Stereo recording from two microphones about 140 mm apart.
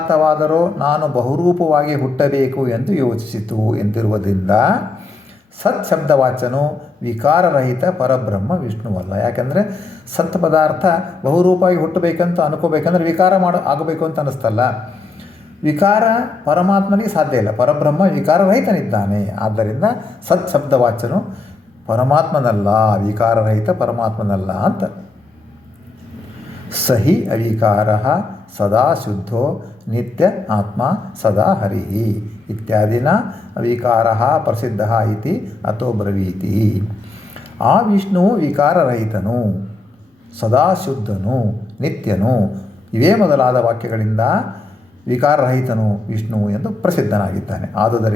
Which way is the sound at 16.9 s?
40° right (ahead or behind).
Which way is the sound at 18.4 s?
40° right (ahead or behind).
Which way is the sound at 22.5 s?
10° right (ahead or behind).